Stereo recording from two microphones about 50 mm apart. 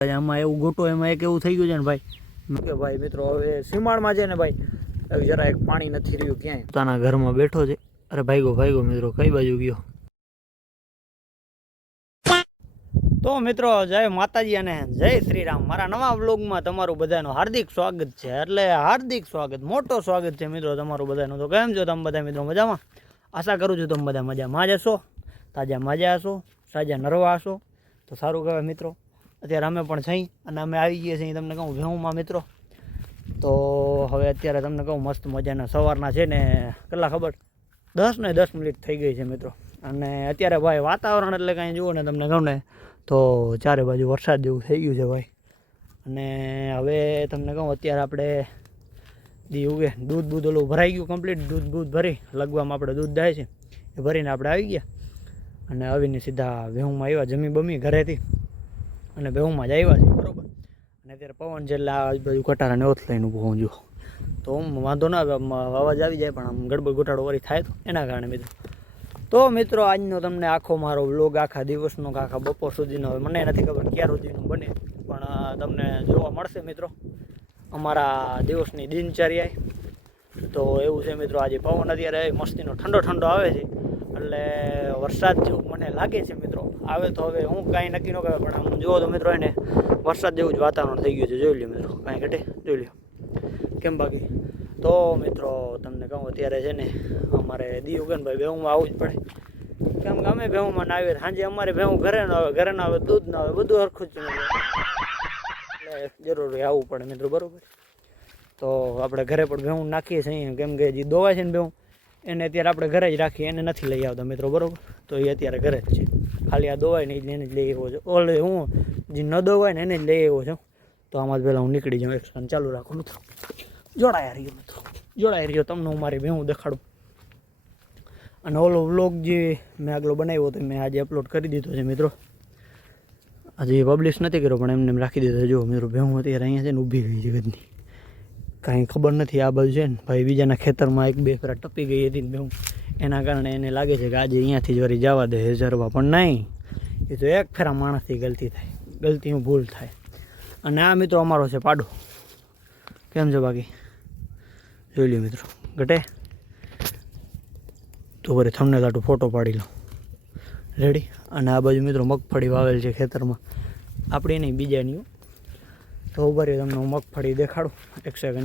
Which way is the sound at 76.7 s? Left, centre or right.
Left.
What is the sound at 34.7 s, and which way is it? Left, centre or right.
Speech, left.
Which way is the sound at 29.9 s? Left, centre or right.
Centre.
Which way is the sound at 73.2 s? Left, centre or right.
Left.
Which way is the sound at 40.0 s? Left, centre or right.
Left.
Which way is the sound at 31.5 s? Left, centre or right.
Centre.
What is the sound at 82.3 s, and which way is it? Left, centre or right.
Speech, centre.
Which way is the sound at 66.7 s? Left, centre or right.
Left.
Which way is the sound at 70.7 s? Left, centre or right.
Left.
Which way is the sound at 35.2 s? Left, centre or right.
Centre.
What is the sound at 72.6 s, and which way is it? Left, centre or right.
Speech, left.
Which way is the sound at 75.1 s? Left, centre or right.
Centre.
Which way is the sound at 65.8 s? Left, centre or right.
Left.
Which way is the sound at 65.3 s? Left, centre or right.
Left.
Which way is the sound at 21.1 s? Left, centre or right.
Centre.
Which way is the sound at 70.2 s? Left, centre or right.
Left.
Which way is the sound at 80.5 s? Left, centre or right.
Left.